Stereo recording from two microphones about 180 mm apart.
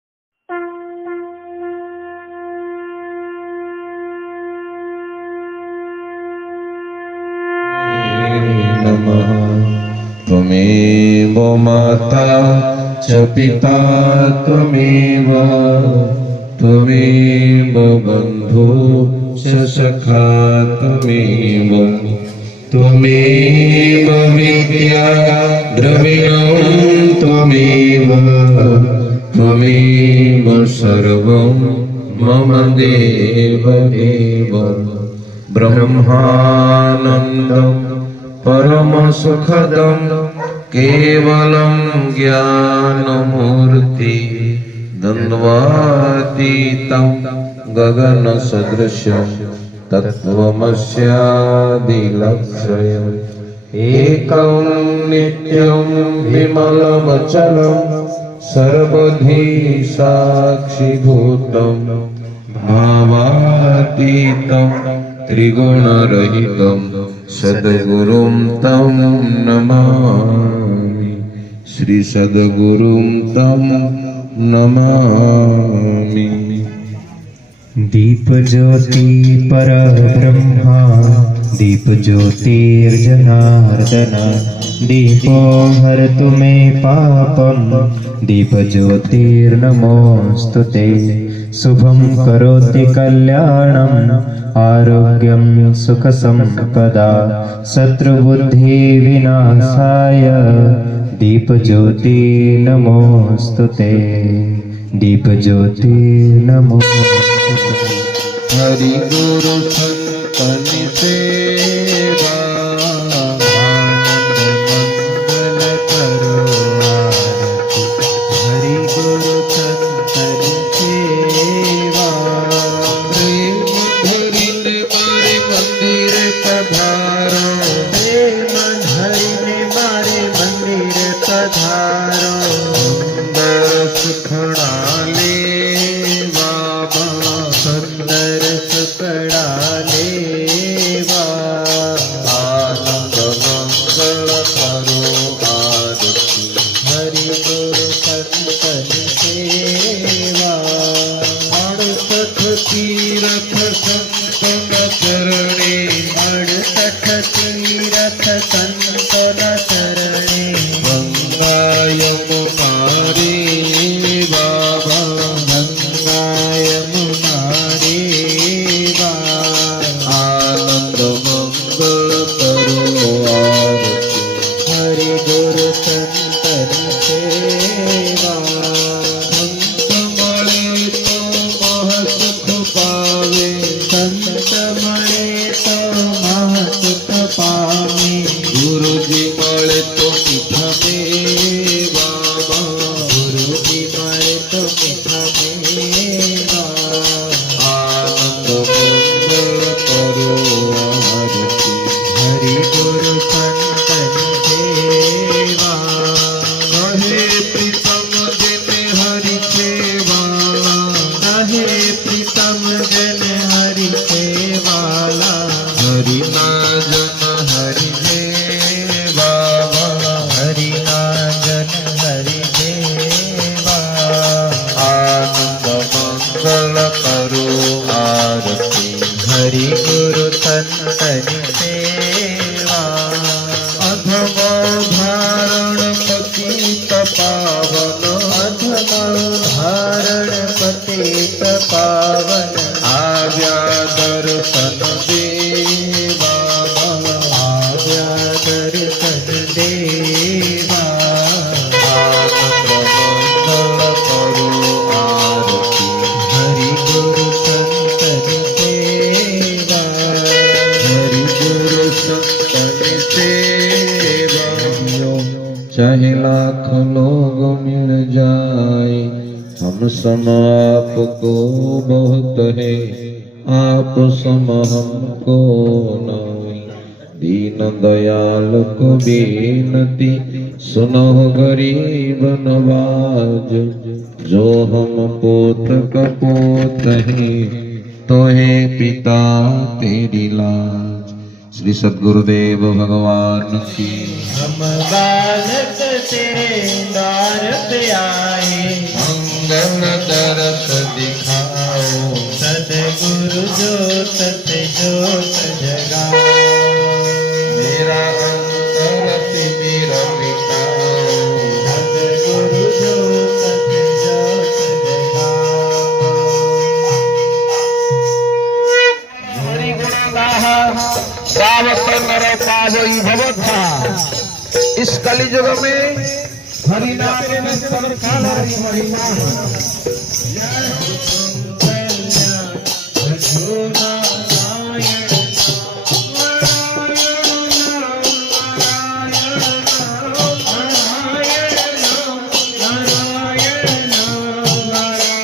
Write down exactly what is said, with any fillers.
त्वमेव माता च पिता त्वमेव त्वमेव बन्धु च सखा त्वमेव त्वमेव विद्या द्रविणं त्वमेव त्वमेव सर्वं मम देव देव ब्रह्मानन्दं परमसुखदं केवलं ज्ञानमूर्ति द्वन्द्वातीतं गगनसदृशं तत्त्वमस्यादिलक्ष्यम् एकं नित्यं विमलमचलं सर्वधी साक्षिभूतं भावातीतं त्रिगुणरहितं सद्गुरुं तं नमामि श्री सद्गुरुं तं नमामि। दीप ज्योति परब्रह्मा दीप ज्योतिर्जनार्दन दीपो हरतु मे पापं दीप ज्योतिर्नमोऽस्तुते शुभं करोति कल्याणं आरोग्यं सुखसंपदा शत्रुबुद्धि विनाशाय दीप ज्योति नमोस्तुते दीप ज्योति नमोस्तुते। हरि गुरु संतन सेवा आनंद मंगल करो आरती हरि गुरु संतन सेवा प्रेम धरिन मारे मंदिर पधारो प्रेम धरिन मारे मंदिर पधारो सुंदर सुखड़ा लेवा सुंदर सुखड़ा लेवा आनंद मंगल करो आरती हरि गुरु संतन सेवा अड़सठ तीरथ संतन चरणे अड़सठ तीरथ संतन चरणे गंगा यमुना रे बाबा गंगा यमुना रे बाबा आनंद मंगल करो आरती हरि गुरु संतन सेवा संत मळे तो महसुख पावे संत मळे तो महसुख पावे गुरुजी मळे तो मीठा मेवा गुरुजी मळे तो मीठा मेवा आनंद मंगल करो आरती हरि गुरु संतन सेवा कहे प्रीतम जन हरि सेवाला कहे प्रीतम जन हरि सेवाला हरि ना जन हरि देवा हरि ना जन हरि देवा आनंद मंगल करो आरती हरि गुरु संतन सेवा अधम धारण पतित पावन अधम धारण पतित पावन आव्या दर्शन देवा आव्या दर्शन देवा आनंद मंगल करो आरती हरि गुरु संतन सेवा हरि गुरु संतन सेवा चाहे लाख लोग मिल जाए हम सम आपको बहुत है आप सम हमको नहीं दीन दयाल को बेनती सुनो गरीब नवाज जो हम पोत का पोत है तो है पिता तेरी लाज श्री सद्गुरुदेव भगवान की हम बालक तेरे द्वार पे आए मंगल दरस दिखाओ सद्गुरु ज्योत से ज्योत जगाओ मेरा अंतर तिमिर मिटाओ सद्गुरु ज्योत से ज्योत जगाओ हरि गुणगाह पावकर पावई भवथा इस कलियुग में हरिनाम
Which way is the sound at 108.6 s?
20° right (ahead or behind).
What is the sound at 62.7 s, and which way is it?
Mantra, 40° right (ahead or behind).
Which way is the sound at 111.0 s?
20° right (ahead or behind).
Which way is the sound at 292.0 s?
15° right (ahead or behind).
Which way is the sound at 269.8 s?
45° right (ahead or behind).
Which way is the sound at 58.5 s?
40° right (ahead or behind).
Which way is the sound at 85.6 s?
35° right (ahead or behind).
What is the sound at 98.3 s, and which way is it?
Speech, 20° right (ahead or behind).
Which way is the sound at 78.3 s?
40° right (ahead or behind).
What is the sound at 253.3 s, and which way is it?
Music, 35° right (ahead or behind).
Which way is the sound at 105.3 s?
20° right (ahead or behind).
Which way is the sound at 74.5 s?
20° right (ahead or behind).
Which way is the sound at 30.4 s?
40° right (ahead or behind).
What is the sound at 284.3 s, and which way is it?
Music, 40° right (ahead or behind).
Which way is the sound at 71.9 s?
45° right (ahead or behind).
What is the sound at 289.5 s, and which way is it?
Mantra, 35° right (ahead or behind).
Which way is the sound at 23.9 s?
45° right (ahead or behind).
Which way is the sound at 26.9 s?
40° right (ahead or behind).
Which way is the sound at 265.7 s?
45° right (ahead or behind).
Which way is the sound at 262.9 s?
50° right (ahead or behind).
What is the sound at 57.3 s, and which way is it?
Music, 20° right (ahead or behind).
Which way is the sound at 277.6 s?
35° right (ahead or behind).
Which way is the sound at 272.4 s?
35° right (ahead or behind).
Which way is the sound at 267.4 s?
35° right (ahead or behind).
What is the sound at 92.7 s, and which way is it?
A man's voice, 30° right (ahead or behind).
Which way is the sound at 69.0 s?
20° right (ahead or behind).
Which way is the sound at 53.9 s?
15° right (ahead or behind).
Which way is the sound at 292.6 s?
40° right (ahead or behind).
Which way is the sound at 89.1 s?
30° right (ahead or behind).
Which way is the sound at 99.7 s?
30° right (ahead or behind).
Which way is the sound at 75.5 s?
45° right (ahead or behind).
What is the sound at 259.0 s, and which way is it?
Music, 50° right (ahead or behind).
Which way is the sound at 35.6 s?
20° right (ahead or behind).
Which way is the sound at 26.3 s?
30° right (ahead or behind).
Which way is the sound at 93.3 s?
15° right (ahead or behind).